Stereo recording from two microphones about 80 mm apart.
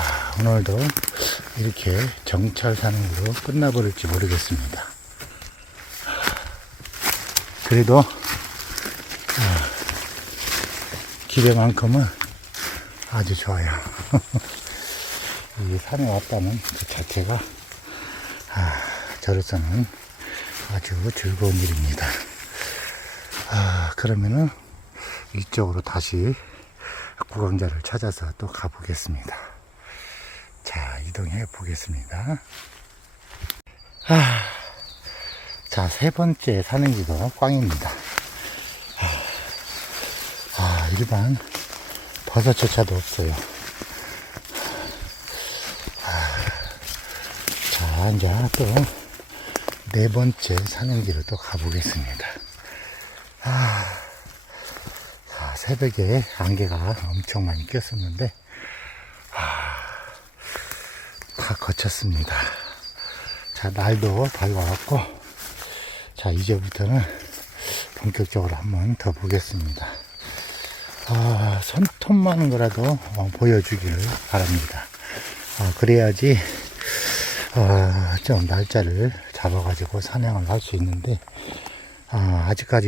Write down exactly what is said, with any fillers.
오늘도 이렇게 정찰 산행으로 끝나버릴지 모르겠습니다. 그래도 기대만큼은 아주 좋아요. 이 산에 왔다는 그 자체가 아, 저로서는 아주 즐거운 일입니다. 아, 그러면은 이쪽으로 다시 구강자를 찾아서 또 가보겠습니다. 자, 이동해 보겠습니다. 아, 자, 세 번째 산행지도 꽝입니다. 아, 아, 일반 버섯조차도 없어요. 아, 자, 이제 또 네 번째 산행지로 또 가보겠습니다. 아, 자, 새벽에 안개가 엄청 많이 꼈었는데, 아, 다 거쳤습니다. 자, 날도 밝아왔고, 자, 이제부터는 본격적으로 한번 더 보겠습니다. 아, 손톱만 거라도 어, 보여주기를 바랍니다. 아, 그래야지 어, 좀 날짜를 잡아가지고 산행을 할 수 있는데, 아, 아직까지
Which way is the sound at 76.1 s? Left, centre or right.
Centre.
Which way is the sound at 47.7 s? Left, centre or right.
Left.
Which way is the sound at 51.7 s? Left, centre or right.
Centre.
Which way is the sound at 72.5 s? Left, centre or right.
Left.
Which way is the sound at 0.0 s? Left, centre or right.
Left.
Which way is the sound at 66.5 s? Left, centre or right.
Left.